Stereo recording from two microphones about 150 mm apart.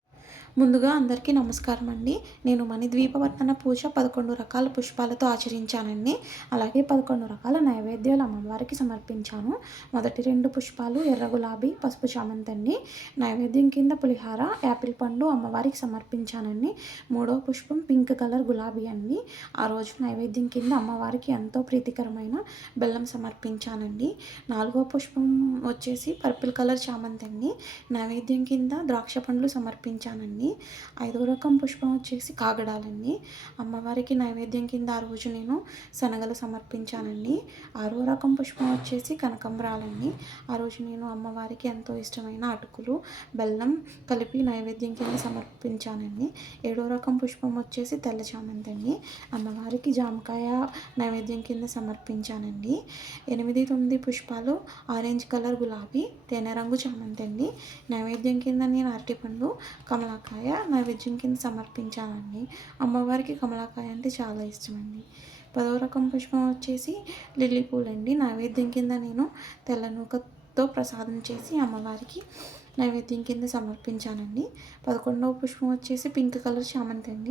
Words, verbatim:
ముందుగా అందరికీ నమస్కారం అండి. నేను మణిద్వీపవర్ధన పూజ పదకొండు రకాల పుష్పాలతో ఆచరించానండి. అలాగే పదకొండు రకాల నైవేద్యాలు అమ్మవారికి సమర్పించాను. మొదటి రెండు పుష్పాలు ఎర్ర గులాబీ, పసుపు చామంతి అండి. నైవేద్యం కింద పులిహార, యాపిల్ పండు అమ్మవారికి సమర్పించానండి. మూడో పుష్పం పింక్ కలర్ గులాబీ అండి. ఆ రోజు నైవేద్యం కింద అమ్మవారికి ఎంతో ప్రీతికరమైన బెల్లం సమర్పించానండి. నాలుగో పుష్పం వచ్చేసి పర్పుల్ కలర్ చామంతి అండి. నైవేద్యం కింద ద్రాక్ష పండ్లు సమర్పించానండి. ఐదో రకం పుష్పం వచ్చేసి కాగడాలండి. అమ్మవారికి నైవేద్యం కింద ఆ రోజు నేను శనగలు సమర్పించానండి. ఆరో రకం పుష్పం వచ్చేసి కనకంబరాలండి. ఆ రోజు నేను అమ్మవారికి ఎంతో ఇష్టమైన అటుకులు, బెల్లం కలిపి నైవేద్యం కింద సమర్పించానండి. ఏడో రకం పుష్పం వచ్చేసి తెల్ల చామంతి అండి. అమ్మవారికి జామకాయ నైవేద్యం కింద సమర్పించానండి. ఎనిమిది తొమ్మిది పుష్పాలు ఆరెంజ్ కలర్ గులాబీ, తేనె రంగు చామంతి అండి. నైవేద్యం కింద నేను అరటిపండు, కమలాకాయ నైవేద్యం కింద సమర్పించానండి. అమ్మవారికి కమలాకాయ అంటే చాలా ఇష్టమండి. పదో రకం పుష్పం వచ్చేసి లిల్లీ పూలండి. నైవేద్యం కింద నేను తెల్ల నూకతో ప్రసాదం చేసి అమ్మవారికి నైవేద్యం కింద సమర్పించానండి. పదకొండవ పుష్పం వచ్చేసి పింక్ కలర్ చామంతి అండి.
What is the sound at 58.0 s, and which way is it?
A woman's voice, 25° right (ahead or behind).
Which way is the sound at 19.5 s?
25° right (ahead or behind).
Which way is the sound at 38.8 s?
25° right (ahead or behind).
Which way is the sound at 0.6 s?
20° right (ahead or behind).